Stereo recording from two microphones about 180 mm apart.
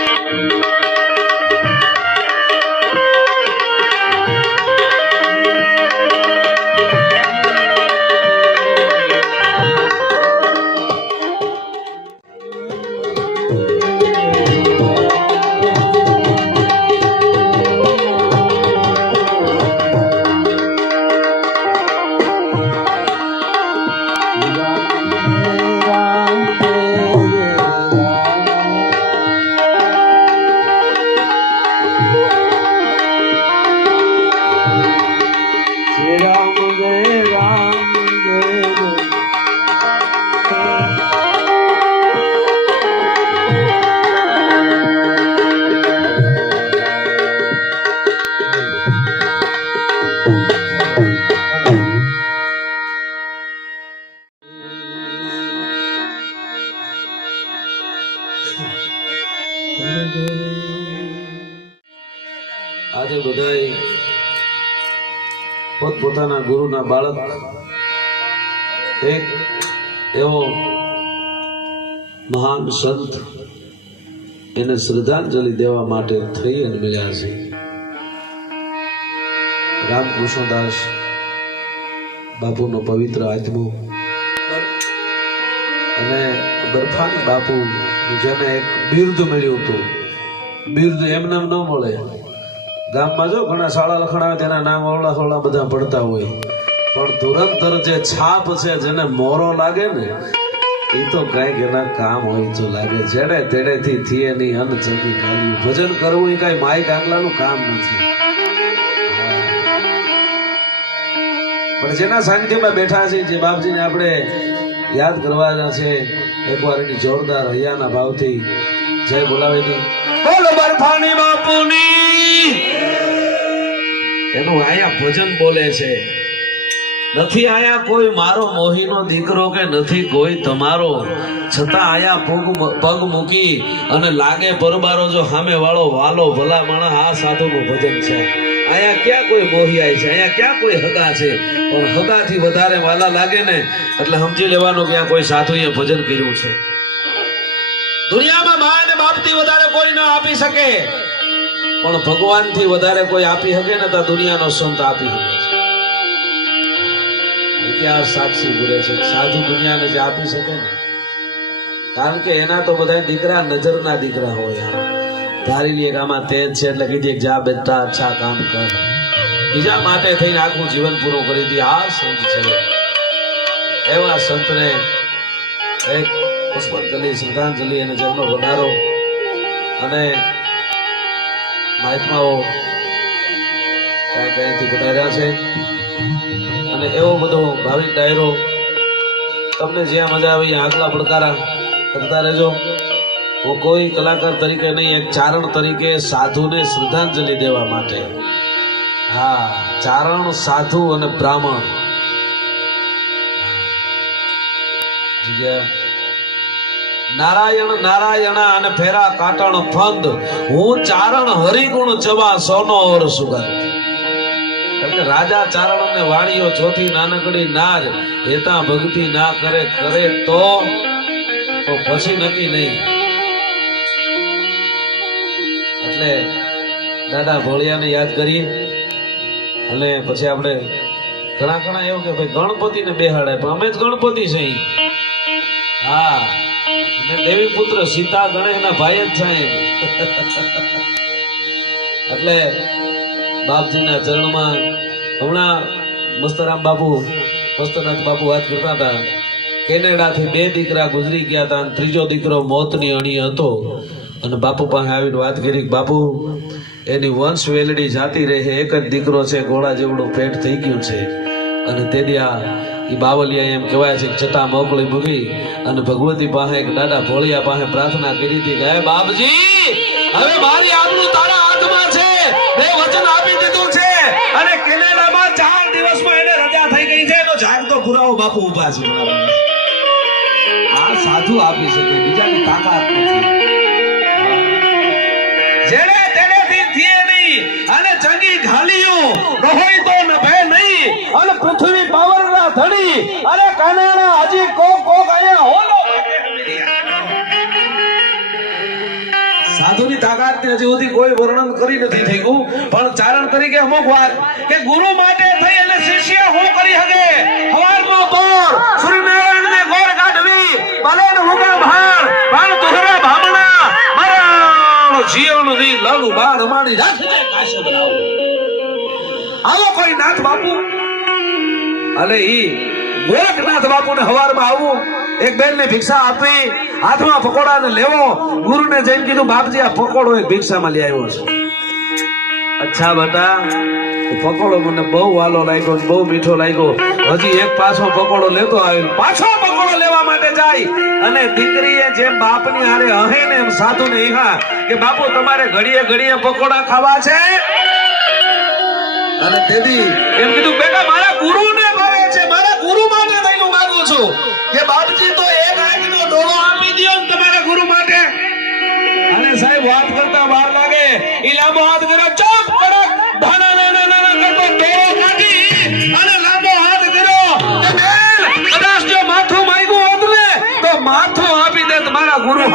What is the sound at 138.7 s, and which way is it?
Speech, 45° right (ahead or behind).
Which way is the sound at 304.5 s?
45° right (ahead or behind).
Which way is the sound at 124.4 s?
50° right (ahead or behind).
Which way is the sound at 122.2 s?
35° right (ahead or behind).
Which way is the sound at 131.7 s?
15° right (ahead or behind).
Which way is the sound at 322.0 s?
10° left (ahead or behind).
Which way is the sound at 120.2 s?
20° left (ahead or behind).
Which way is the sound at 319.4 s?
20° left (ahead or behind).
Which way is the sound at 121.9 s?
20° right (ahead or behind).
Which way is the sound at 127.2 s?
40° right (ahead or behind).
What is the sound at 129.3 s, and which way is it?
Speech, 10° right (ahead or behind).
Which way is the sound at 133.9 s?
30° right (ahead or behind).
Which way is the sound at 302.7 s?
45° right (ahead or behind).